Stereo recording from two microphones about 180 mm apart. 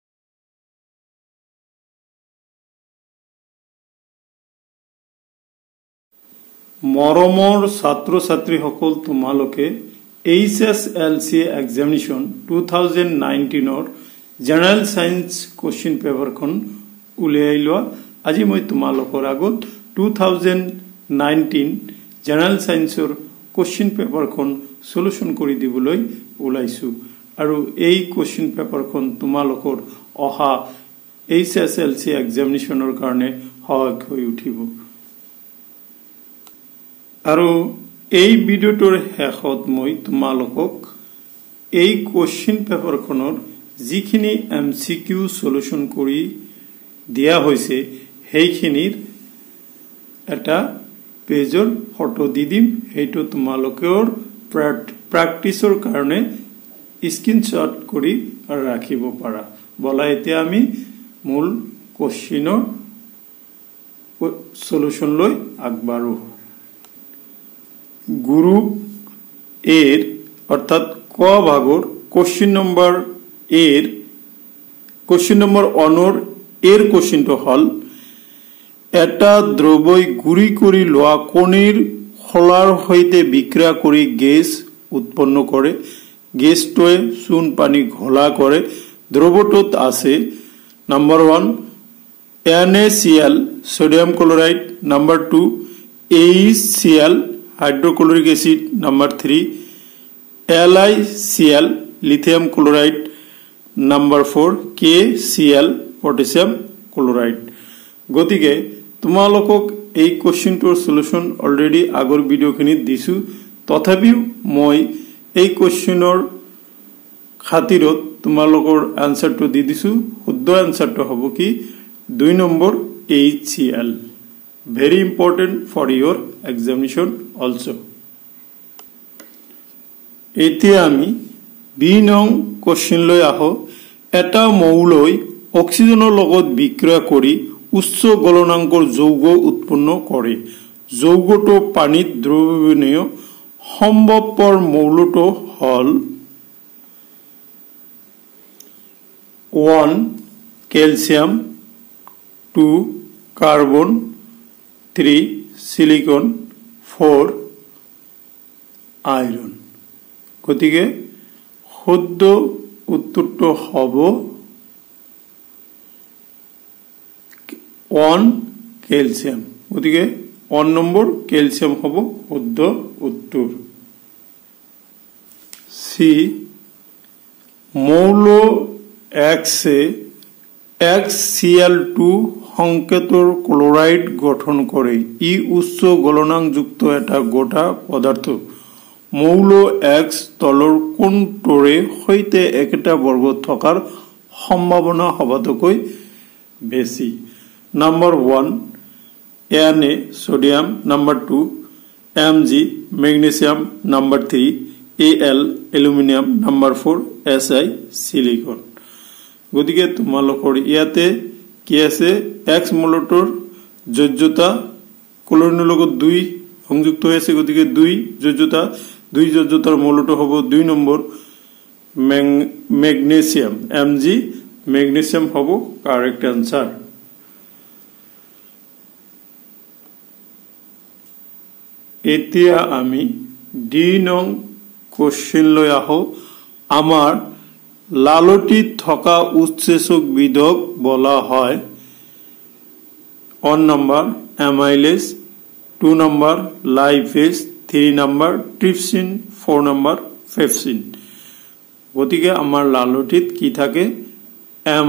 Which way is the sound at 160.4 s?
10° right (ahead or behind).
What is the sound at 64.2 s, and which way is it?
A man's voice, centre (ahead or behind).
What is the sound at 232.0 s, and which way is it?
A man's voice, 5° right (ahead or behind).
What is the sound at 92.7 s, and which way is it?
Speech, 25° right (ahead or behind).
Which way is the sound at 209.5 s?
20° right (ahead or behind).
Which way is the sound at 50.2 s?
Centre (ahead or behind).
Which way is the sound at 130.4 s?
20° right (ahead or behind).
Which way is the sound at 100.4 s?
25° right (ahead or behind).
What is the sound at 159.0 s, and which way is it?
A man's voice, 5° right (ahead or behind).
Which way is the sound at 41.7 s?
Centre (ahead or behind).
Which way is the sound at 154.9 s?
10° right (ahead or behind).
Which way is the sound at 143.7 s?
30° right (ahead or behind).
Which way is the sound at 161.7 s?
5° right (ahead or behind).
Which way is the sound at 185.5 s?
20° right (ahead or behind).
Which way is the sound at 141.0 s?
25° right (ahead or behind).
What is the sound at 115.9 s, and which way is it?
A man's voice, 15° right (ahead or behind).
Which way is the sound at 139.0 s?
40° right (ahead or behind).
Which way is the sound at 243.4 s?
20° right (ahead or behind).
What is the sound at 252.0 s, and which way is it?
A man's voice, 15° right (ahead or behind).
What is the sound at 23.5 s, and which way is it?
Speech, 5° left (ahead or behind).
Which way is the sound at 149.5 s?
5° right (ahead or behind).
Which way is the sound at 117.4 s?
15° right (ahead or behind).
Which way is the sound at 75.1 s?
15° right (ahead or behind).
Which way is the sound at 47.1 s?
5° right (ahead or behind).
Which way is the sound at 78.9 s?
20° right (ahead or behind).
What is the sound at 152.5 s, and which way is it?
Speech, 10° right (ahead or behind).